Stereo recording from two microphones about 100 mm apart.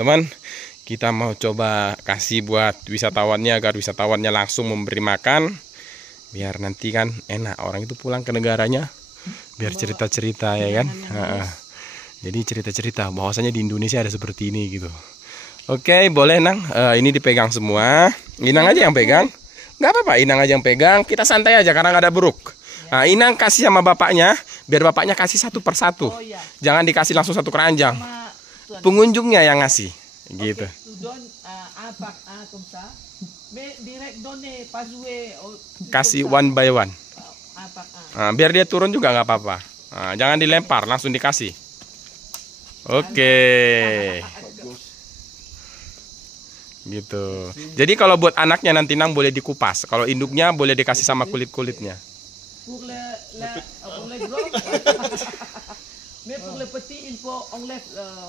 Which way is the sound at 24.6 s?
40° left (ahead or behind).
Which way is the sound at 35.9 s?
35° left (ahead or behind).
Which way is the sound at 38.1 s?
25° left (ahead or behind).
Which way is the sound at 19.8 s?
30° left (ahead or behind).